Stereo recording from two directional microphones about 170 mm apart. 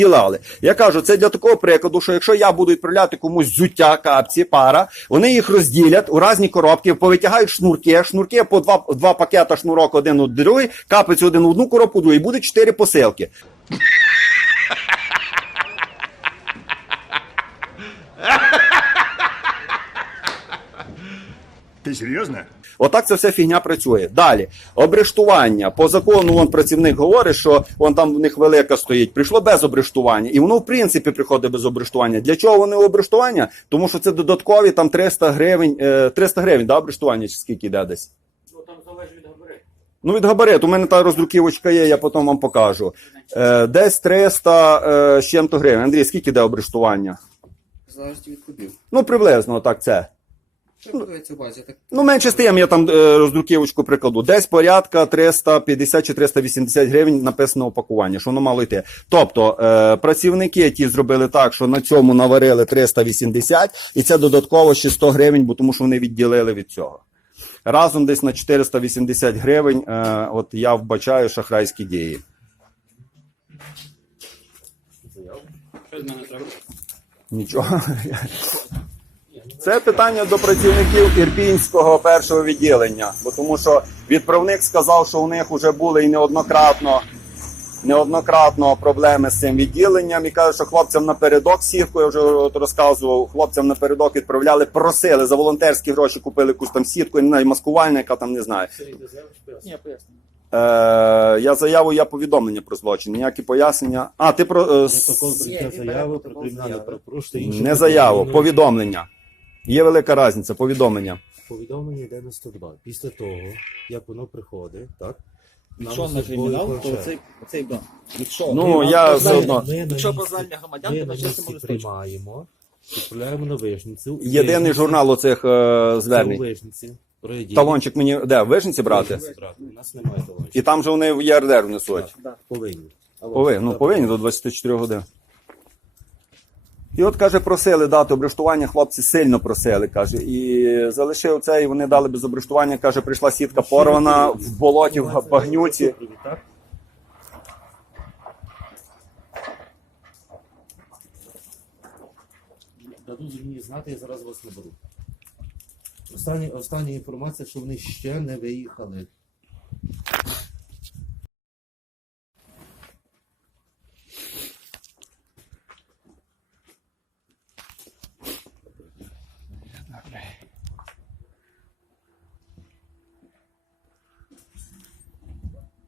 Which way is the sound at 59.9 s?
10° left (ahead or behind).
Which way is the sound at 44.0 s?
20° left (ahead or behind).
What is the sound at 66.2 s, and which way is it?
Speech, 10° left (ahead or behind).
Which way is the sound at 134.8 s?
Centre (ahead or behind).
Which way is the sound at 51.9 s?
20° left (ahead or behind).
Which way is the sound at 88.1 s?
15° left (ahead or behind).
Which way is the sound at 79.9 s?
20° left (ahead or behind).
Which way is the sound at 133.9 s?
20° left (ahead or behind).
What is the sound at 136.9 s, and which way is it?
Speech, 20° left (ahead or behind).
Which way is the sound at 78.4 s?
15° left (ahead or behind).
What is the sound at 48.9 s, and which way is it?
Speech, 20° left (ahead or behind).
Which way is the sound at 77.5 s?
20° left (ahead or behind).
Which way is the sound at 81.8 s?
15° left (ahead or behind).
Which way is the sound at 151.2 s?
Centre (ahead or behind).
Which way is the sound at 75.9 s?
35° left (ahead or behind).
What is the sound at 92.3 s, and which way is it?
Speech, 5° left (ahead or behind).